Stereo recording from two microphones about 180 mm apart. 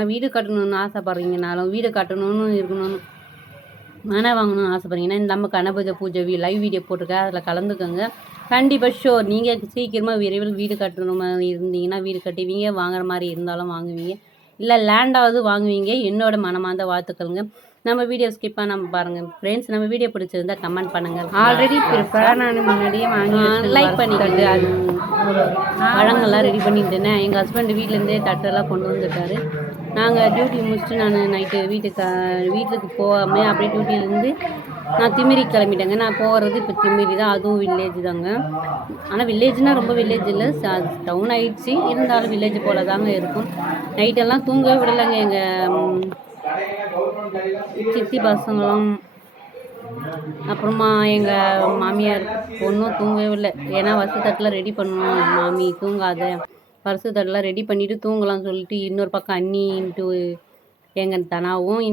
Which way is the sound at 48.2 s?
5° right (ahead or behind).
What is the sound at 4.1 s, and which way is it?
Speech, centre (ahead or behind).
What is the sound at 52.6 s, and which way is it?
Speech, centre (ahead or behind).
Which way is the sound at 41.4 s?
25° right (ahead or behind).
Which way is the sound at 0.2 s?
Centre (ahead or behind).